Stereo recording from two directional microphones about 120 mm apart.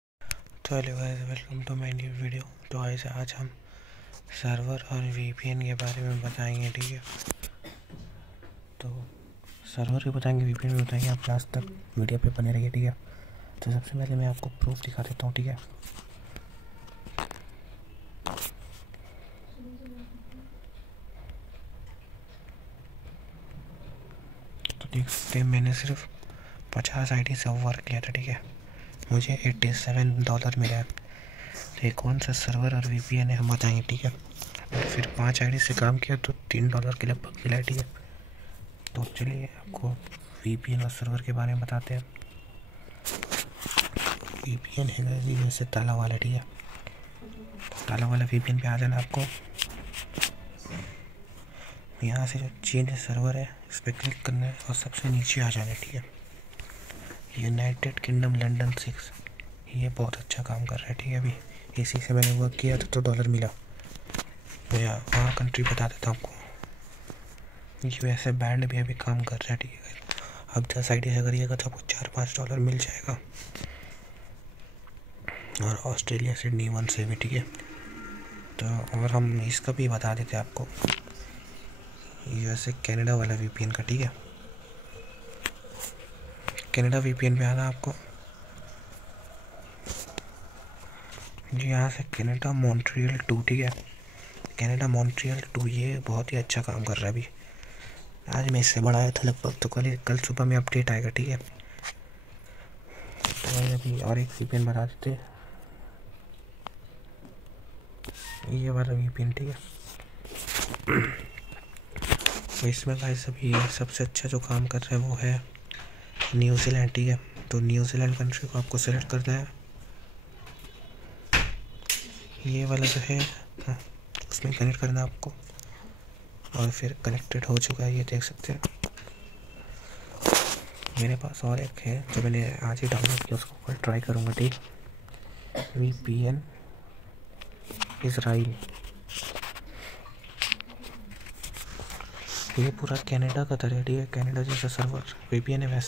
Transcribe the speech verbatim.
तो hello guys, welcome to my new video. तो guys आज हम सर्वर और वीपीएन के बारे में बताएंगे, ठीक है। तो सर्वर भी बताएंगे, वीपीएन भी बताएंगे, आप लास्ट तक वीडियो पे बने रहिए, ठीक है। तो सबसे पहले मैं आपको प्रूफ दिखा देता हूँ, ठीक है। तो देख सकते हैं मैंने सिर्फ पचास आई डी से वर्क किया था, ठीक है। मुझे सत्तासी डॉलर मिला है। तो ये कौन सा सर्वर और वीपीएन है हम बताएंगे, ठीक है। फिर पाँच आईडी से काम किया तो तीन डॉलर के लगभग मिला है, ठीक है। तो चलिए आपको वीपीएन और सर्वर के बारे में बताते हैं। वीपीएन है जैसे ताला वाला, ठीक है। ताला वाला वीपीएन पे आ जाना आपको। यहाँ से जो चेंज सर्वर है इस पर क्लिक करना है और सबसे नीचे आ जाना है, ठीक है। यूनाइटेड किंगडम लंदन सिक्स, ये बहुत अच्छा काम कर रहा है, ठीक है। अभी इसी से मैंने वर्क किया था तो डॉलर मिला। मैं वहाँ कंट्री बता देता हूँ आपको। यूएसए बैंड भी अभी काम कर रहा है, ठीक है। अब दस आई डी से करिएगा तो आपको चार पाँच डॉलर मिल जाएगा। और ऑस्ट्रेलिया सिडनी वन से भी, ठीक है। तो और हम इसका भी बता देते हैं आपको, यूएसए कनाडा वाला वीपीएन का, ठीक है। कनाडा वीपीएन पे आना आपको। जी यहाँ से कनाडा मॉन्ट्रियल टू, ठीक है। कनाडा मॉन्ट्रियल टू ये बहुत ही अच्छा काम कर रहा है। अभी आज मैं इससे बढ़ाया था लगभग, तो कल कल सुबह में अपडेट आएगा, ठीक है। तो अभी और एक वीपीएन बता देते, ये वाला वीपीएन, ठीक है। तो इसमें गाइस अभी सबसे अच्छा जो काम कर रहा है वो है न्यूजीलैंड, ठीक है। तो न्यूजीलैंड कंट्री को आपको सेलेक्ट करना है। ये वाला जो है उसमें कनेक्ट करना है आपको, और फिर कनेक्टेड हो चुका है, ये देख सकते हैं। मेरे पास और एक है जो मैंने आज ही डाउनलोड किया, उसको कल ट्राई करूँगा, ठीक। वीपीएन इजराइल, ये पूरा कनाडा का तरह, ठीक है। कनाडा जैसा सर्वर वीपीएन है वैसे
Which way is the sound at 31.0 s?
10° right (ahead or behind).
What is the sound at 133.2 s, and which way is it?
Speech, 20° right (ahead or behind).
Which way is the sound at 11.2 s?
30° right (ahead or behind).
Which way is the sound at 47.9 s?
Centre (ahead or behind).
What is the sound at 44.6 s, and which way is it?
Speech, 40° right (ahead or behind).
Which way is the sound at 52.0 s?
10° right (ahead or behind).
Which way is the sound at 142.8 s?
5° right (ahead or behind).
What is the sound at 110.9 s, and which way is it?
Speech, 10° right (ahead or behind).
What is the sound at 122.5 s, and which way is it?
Speech, 5° right (ahead or behind).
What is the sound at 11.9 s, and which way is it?
Speech, 45° right (ahead or behind).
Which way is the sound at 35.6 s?
20° right (ahead or behind).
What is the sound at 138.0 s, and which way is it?
Speech, 20° right (ahead or behind).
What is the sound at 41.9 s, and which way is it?
Speech, centre (ahead or behind).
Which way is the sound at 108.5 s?
15° right (ahead or behind).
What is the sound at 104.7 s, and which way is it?
Speech, 30° right (ahead or behind).